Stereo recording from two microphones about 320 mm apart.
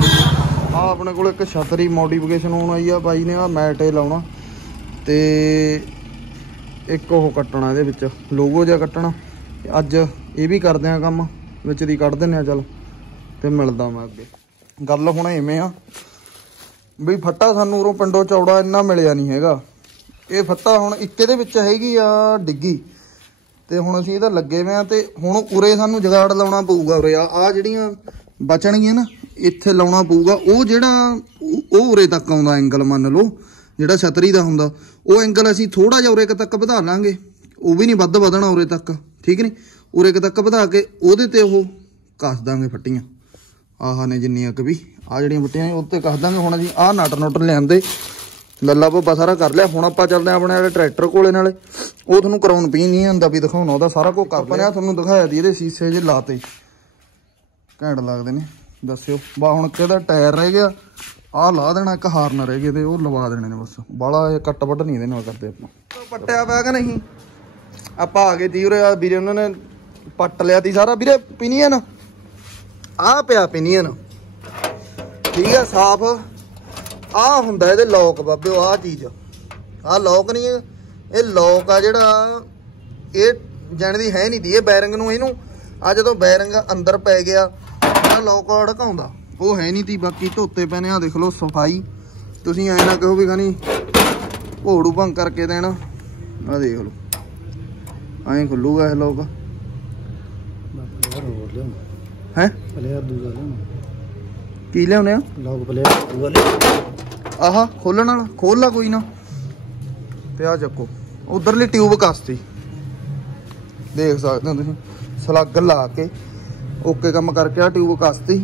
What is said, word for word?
ਆ ਆਪਣੇ ਕੋਲ ਇੱਕ ਛਤਰੀ ਮੋਡੀਫਿਕੇਸ਼ਨ ਹੋਣ ਆਈ ਆ ਬਾਈ ਨੇ। ਆ ਮੈਟ ਇਹ ਲਾਉਣਾ ਤੇ ਇੱਕ ਉਹ ਕੱਟਣਾ ਇਹਦੇ ਵਿੱਚ ਲੋਗੋ ਜਿਹਾ ਕੱਟਣਾ। ਅੱਜ ਇਹ ਵੀ ਕਰਦੇ ਆ ਕੰਮ, ਵਿੱਚ ਦੀ ਕੱਢ ਦਿੰਦੇ ਆ। ਚੱਲ ਤੇ ਮਿਲਦਾ ਮੈਂ ਅੱਗੇ। ਗੱਲ ਹੁਣ ਇਵੇਂ ਆ ਵੀ ਫੱਟਾ ਸਾਨੂੰ ਉਰੋਂ ਪਿੰਡੋਂ ਚੌੜਾ ਇੰਨਾ ਮਿਲਿਆ ਨਹੀਂ ਹੈਗਾ। ਇਹ ਫੱਟਾ ਹੁਣ ਇੱਕ ਇਹਦੇ ਵਿੱਚ ਹੈਗੀ ਆ ਡਿੱਗੀ ਤੇ ਹੁਣ ਅਸੀਂ ਇਹਦਾ ਲੱਗੇ ਵੇ ਆ। ਤੇ ਹੁਣ ਉਰੇ ਸਾਨੂੰ ਜਗਾੜ ਲਾਉਣਾ ਪਊਗਾ। ਉਰੇ ਆ ਆ ਜਿਹੜੀਆਂ ਬਚਣਗੀਆਂ ਨਾ ਇੱਥੇ ਲਾਉਣਾ ਪਊਗਾ। ਉਹ ਜਿਹੜਾ ਉਹ ਉਰੇ ਤੱਕ ਆਉਂਦਾ ਐਂਗਲ ਮੰਨ ਲਓ ਜਿਹੜਾ ਛਤਰੀ ਦਾ ਹੁੰਦਾ, ਉਹ ਐਂਗਲ ਅਸੀਂ ਥੋੜਾ ਜਿਹਾ ਉਰੇ ਤੱਕ ਵਧਾ ਲਾਂਗੇ। ਉਹ ਵੀ ਨਹੀਂ ਵੱਧ ਵਧਣਾ ਉਰੇ ਤੱਕ, ਠੀਕ ਨੀ। ਉਰੇ ਤੱਕ ਵਧਾ ਕੇ ਉਹਦੇ ਤੇ ਉਹ ਕੱਸ ਦਾਂਗੇ ਫੱਟੀਆਂ। ਆਹ ਨੇ ਜਿੰਨੀਆਂ ਕੁ ਵੀ ਆ ਜਿਹੜੀਆਂ ਫੱਟੀਆਂ ਨੇ ਉੱਤੇ ਕੱਸ ਦਾਂਗੇ। ਹੁਣ ਅਸੀਂ ਆਹ ਨਟ ਨੁੱਟ ਲਿਆਂਦੇ, ਲੱਲਾ ਭੱਬਾ ਸਾਰਾ ਕਰ ਲਿਆ। ਹੁਣ ਆਪਾਂ ਚੱਲਦੇ ਹਾਂ ਆਪਣੇ ਵਾਲੇ ਟਰੈਕਟਰ ਕੋਲੇ, ਨਾਲੇ ਉਹ ਤੁਹਾਨੂੰ ਕਰਾਉਣ ਪੀ ਨਹੀਂ ਹੁੰਦਾ ਵੀ ਦਿਖਾਉਣਾ, ਉਹਦਾ ਸਾਰਾ ਕੁਝ ਕਰ ਲਿਆ। ਤੁਹਾਨੂੰ ਦਿਖਾਇਆ ਦੀ ਇਹਦੇ ਸ਼ੀਸ਼ੇ ਜੇ ਲਾਤੇ, ਘੈਂਟ ਲੱਗਦੇ ਨੇ। ਦੱਸਿਓ ਬਾ ਹੁਣ ਕਿਹਦਾ ਟਾਇਰ ਰਹਿ ਗਿਆ, ਆਹ ਲਾ ਦੇਣਾ, ਇੱਕ ਹਾਰਨ ਰਹਿ ਗਏ ਤੇ ਉਹ ਲਵਾ ਦੇਣੇ ਨੇ ਬਸ। ਬਾਹਲਾ ਇਹ ਕੱਟ ਵੱਢ ਨਹੀਂ ਇਹਦੇ ਨਾਲ ਕਰਦੇ ਆਪਾਂ। ਪੱਟਿਆ ਪਿਆ ਕਿ ਨਹੀਂ? ਆਪਾਂ ਆ ਗਏ ਤੀ ਉਰੇ। ਆ ਵੀਰੇ ਉਹਨਾਂ ਨੇ ਪੱਟ ਲਿਆ ਤੀ ਸਾਰਾ ਵੀਰੇ ਪਿਨੀਅਨ। ਆਹ ਪਿਆ ਪਿਨੀਅਨ, ਠੀਕ ਆ ਸਾਫ਼। ਆਹ ਹੁੰਦਾ ਇਹਦੇ ਲੋਕ ਬਾਬੇ, ਆਹ ਚੀਜ਼ ਆਹ ਲੋਕ ਨਹੀਂ, ਇਹ ਲੋਕ ਆ ਜਿਹੜਾ ਇਹ ਜਾਣਦੀ ਹੈ ਨਹੀਂ ਤੀ ਇਹ ਬੈਰਿੰਗ ਨੂੰ। ਇਹਨੂੰ ਆ ਜਦੋਂ ਬੈਰਿੰਗ ਅੰਦਰ ਪੈ ਗਿਆ ਲੋਕ ਅੜਕਾਉਂਦਾ, ਉਹ ਹੈ ਨਹੀਂ ਤੀ। ਬਾਕੀ ਧੋਤੇ ਪੈਣੇ ਆ ਦੇਖ ਲਓ, ਸਫਾਈ। ਤੁਸੀਂ ਐ ਨਾ ਕਹੋ ਵੀ ਖਾਨੀ ਭੋੜੂ ਭੰਗ ਕਰਕੇ ਦੇਣਾ। ਆ ਦੇਖ ਲਓ ਐਂ ਖੁੱਲੂਗਾ ਇਹ ਲੋਕ ਹੈ। ਕੀ ਲਿਆਉਣੇ ਆ ਆਹ ਖੋਲਣ ਵਾਲਾ? ਖੋਲ ਲਾ ਕੋਈ ਨਾ। ਤੇ ਆ ਚੱਕੋ ਉਧਰਲੀ ਟਿਊਬ ਕੱਸਤੀ, ਦੇਖ ਸਕਦੇ ਹੋ ਤੁਸੀਂ। ਸਲੱਗ ਲਾ ਕੇ ਓਕੇ ਕੰਮ ਕਰਕੇ ਆ ਟਿਊਬ ਕੱਸਤੀ।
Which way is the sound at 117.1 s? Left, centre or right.
Centre.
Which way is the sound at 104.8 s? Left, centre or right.
Centre.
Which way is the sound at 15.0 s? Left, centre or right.
Centre.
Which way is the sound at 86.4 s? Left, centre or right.
Centre.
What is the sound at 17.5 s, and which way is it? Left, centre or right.
Speech, centre.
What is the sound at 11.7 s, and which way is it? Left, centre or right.
A man's voice, centre.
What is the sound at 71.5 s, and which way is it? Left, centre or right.
A man's voice, centre.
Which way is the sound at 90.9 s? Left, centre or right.
Centre.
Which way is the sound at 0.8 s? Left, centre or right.
Centre.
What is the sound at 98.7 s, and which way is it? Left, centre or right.
Speech, centre.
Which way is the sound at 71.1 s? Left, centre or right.
Centre.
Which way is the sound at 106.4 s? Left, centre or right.
Centre.